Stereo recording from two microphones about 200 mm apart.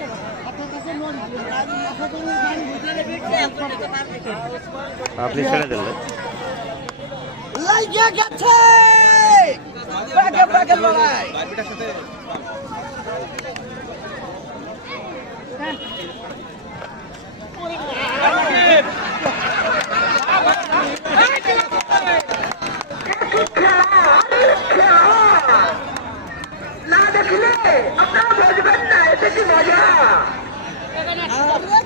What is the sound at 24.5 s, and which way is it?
Chatter, 60° left (ahead or behind).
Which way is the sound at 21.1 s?
60° left (ahead or behind).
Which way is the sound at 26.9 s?
55° left (ahead or behind).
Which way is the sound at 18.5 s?
65° right (ahead or behind).